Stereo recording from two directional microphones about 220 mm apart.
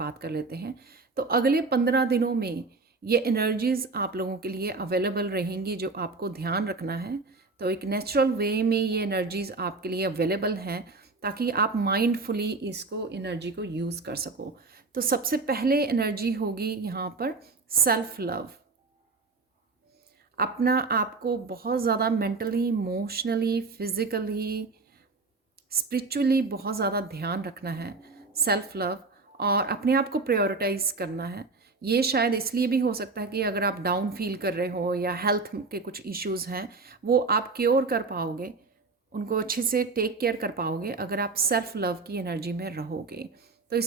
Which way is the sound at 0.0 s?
45° right (ahead or behind).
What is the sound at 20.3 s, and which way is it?
Speech, 45° right (ahead or behind).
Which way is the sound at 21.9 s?
45° right (ahead or behind).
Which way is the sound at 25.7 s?
45° right (ahead or behind).